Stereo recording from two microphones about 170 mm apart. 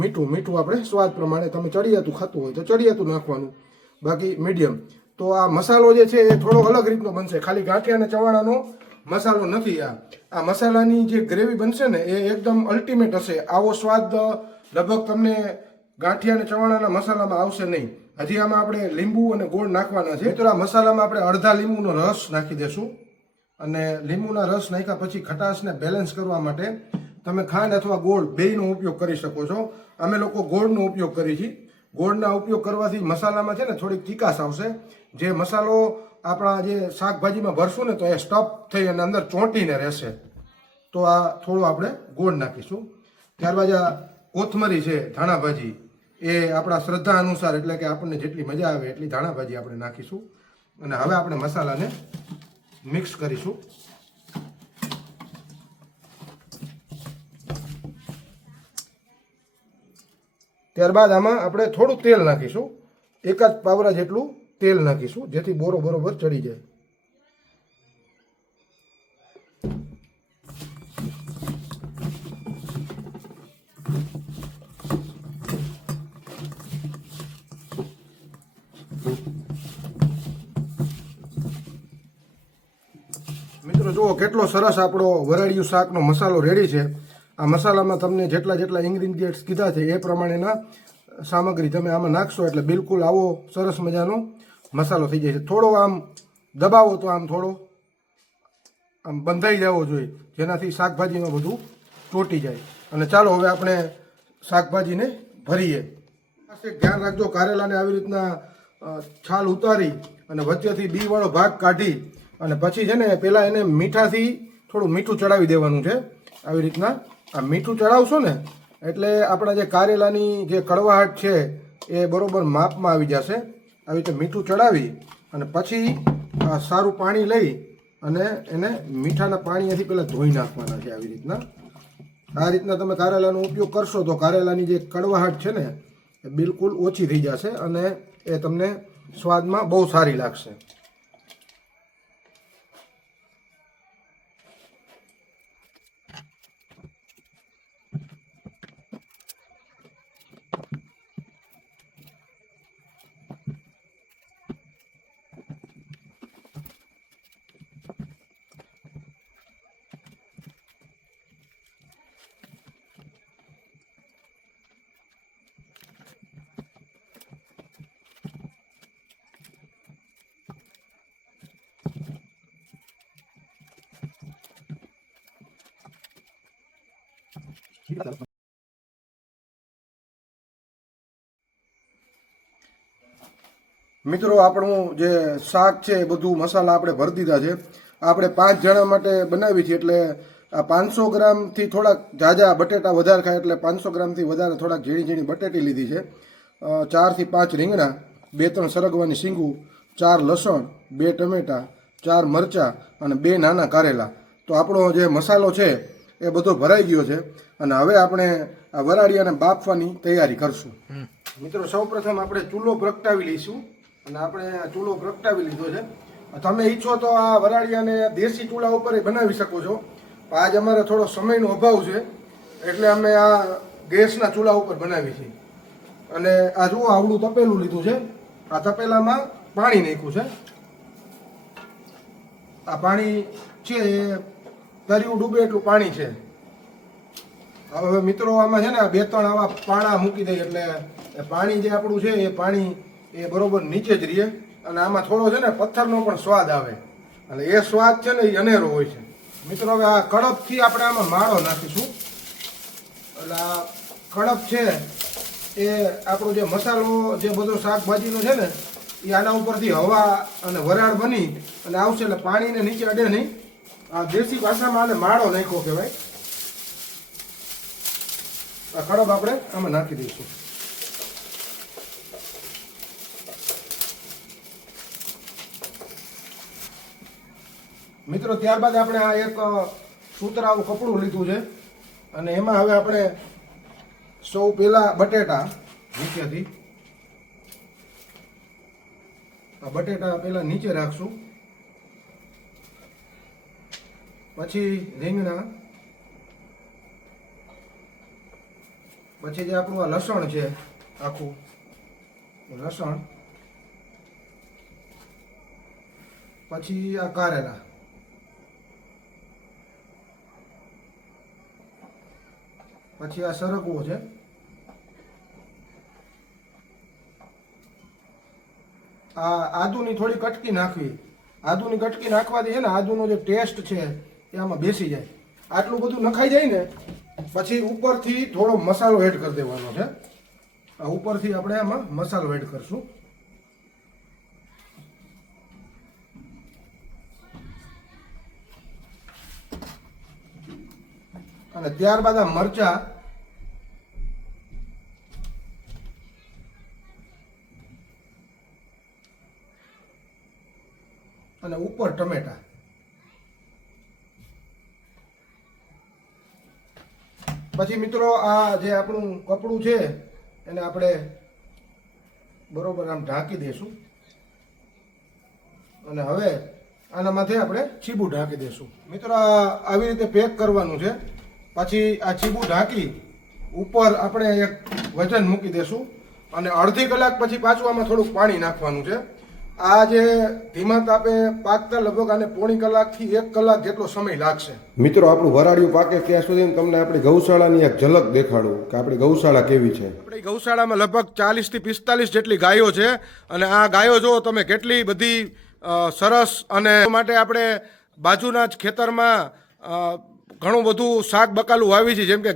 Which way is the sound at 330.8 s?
10° right (ahead or behind).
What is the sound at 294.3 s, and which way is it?
Speech, 10° right (ahead or behind).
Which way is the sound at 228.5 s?
10° left (ahead or behind).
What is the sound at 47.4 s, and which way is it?
A man's voice, 5° right (ahead or behind).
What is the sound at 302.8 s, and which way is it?
Speech, 15° right (ahead or behind).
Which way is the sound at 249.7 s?
15° right (ahead or behind).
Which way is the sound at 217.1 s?
10° right (ahead or behind).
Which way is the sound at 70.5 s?
Centre (ahead or behind).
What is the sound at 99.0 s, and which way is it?
A man's voice, 10° right (ahead or behind).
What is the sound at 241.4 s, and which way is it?
Speech, centre (ahead or behind).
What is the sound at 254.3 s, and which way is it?
Speech, centre (ahead or behind).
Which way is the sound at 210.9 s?
5° right (ahead or behind).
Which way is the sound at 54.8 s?
Centre (ahead or behind).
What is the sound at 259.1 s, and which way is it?
Speech, centre (ahead or behind).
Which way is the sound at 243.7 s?
Centre (ahead or behind).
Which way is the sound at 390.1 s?
10° right (ahead or behind).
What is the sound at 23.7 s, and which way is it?
Speech, 15° right (ahead or behind).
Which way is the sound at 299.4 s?
10° right (ahead or behind).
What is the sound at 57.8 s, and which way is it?
Music, 20° right (ahead or behind).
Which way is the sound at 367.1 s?
5° right (ahead or behind).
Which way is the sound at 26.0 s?
15° right (ahead or behind).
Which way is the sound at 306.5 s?
10° right (ahead or behind).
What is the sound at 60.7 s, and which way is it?
Speech, 10° right (ahead or behind).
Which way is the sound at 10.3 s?
Centre (ahead or behind).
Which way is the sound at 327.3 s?
60° right (ahead or behind).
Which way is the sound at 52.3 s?
Centre (ahead or behind).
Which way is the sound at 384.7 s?
40° left (ahead or behind).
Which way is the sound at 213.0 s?
5° right (ahead or behind).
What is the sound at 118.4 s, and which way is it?
Speech, 10° right (ahead or behind).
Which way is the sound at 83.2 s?
10° right (ahead or behind).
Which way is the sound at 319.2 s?
10° right (ahead or behind).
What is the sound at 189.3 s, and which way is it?
Speech, 25° right (ahead or behind).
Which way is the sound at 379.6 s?
Centre (ahead or behind).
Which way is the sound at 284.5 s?
25° right (ahead or behind).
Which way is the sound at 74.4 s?
5° right (ahead or behind).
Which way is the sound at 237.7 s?
5° right (ahead or behind).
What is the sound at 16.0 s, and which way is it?
Speech, 5° right (ahead or behind).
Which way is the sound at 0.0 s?
25° right (ahead or behind).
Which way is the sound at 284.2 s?
40° right (ahead or behind).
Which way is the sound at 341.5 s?
15° right (ahead or behind).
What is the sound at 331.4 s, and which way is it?
A man's voice, 10° right (ahead or behind).